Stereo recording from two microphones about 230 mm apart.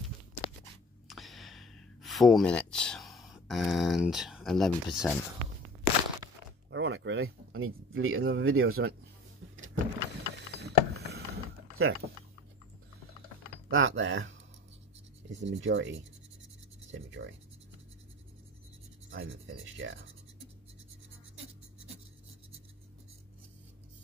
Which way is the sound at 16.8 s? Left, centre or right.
Right.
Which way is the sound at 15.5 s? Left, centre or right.
Right.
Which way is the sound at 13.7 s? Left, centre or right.
Right.